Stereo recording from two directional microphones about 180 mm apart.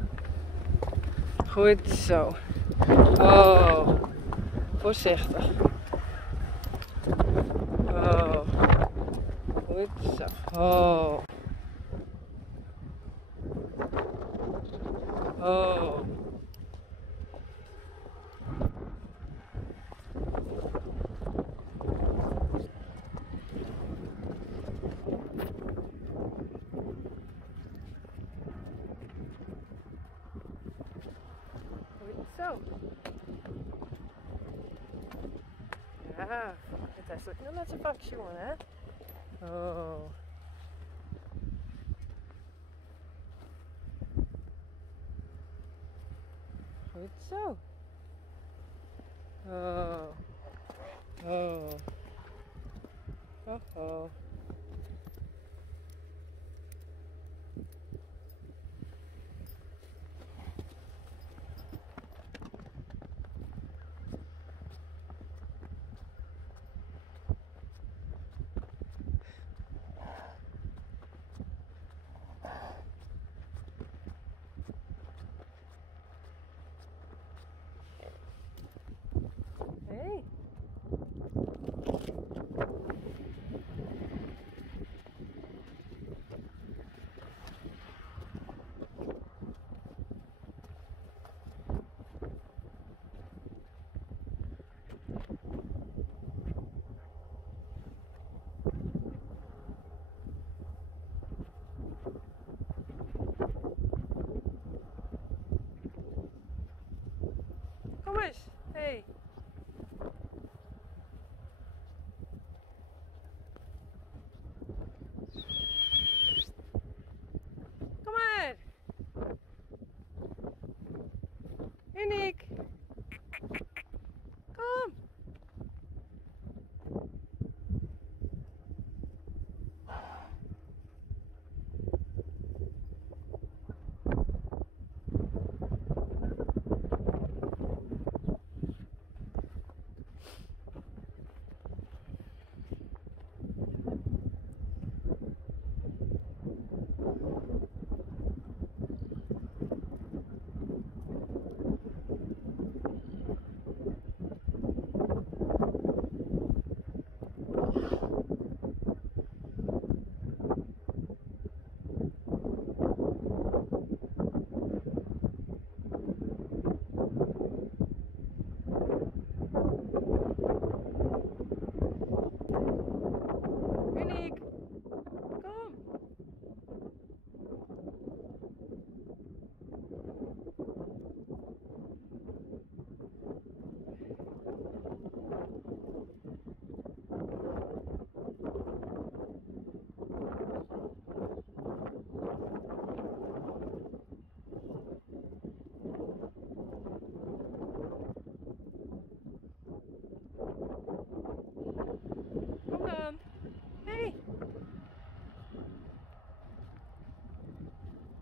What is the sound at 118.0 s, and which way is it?
Boat, centre (ahead or behind).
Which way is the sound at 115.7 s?
15° left (ahead or behind).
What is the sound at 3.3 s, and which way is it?
Speech, 35° right (ahead or behind).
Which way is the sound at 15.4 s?
35° right (ahead or behind).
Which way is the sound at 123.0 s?
10° right (ahead or behind).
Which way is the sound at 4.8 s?
40° right (ahead or behind).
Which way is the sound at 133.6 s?
Centre (ahead or behind).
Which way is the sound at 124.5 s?
Centre (ahead or behind).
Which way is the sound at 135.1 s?
Centre (ahead or behind).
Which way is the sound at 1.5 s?
Centre (ahead or behind).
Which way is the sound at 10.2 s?
35° right (ahead or behind).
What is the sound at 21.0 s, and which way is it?
Boat, centre (ahead or behind).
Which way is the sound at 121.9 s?
10° right (ahead or behind).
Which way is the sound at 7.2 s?
Centre (ahead or behind).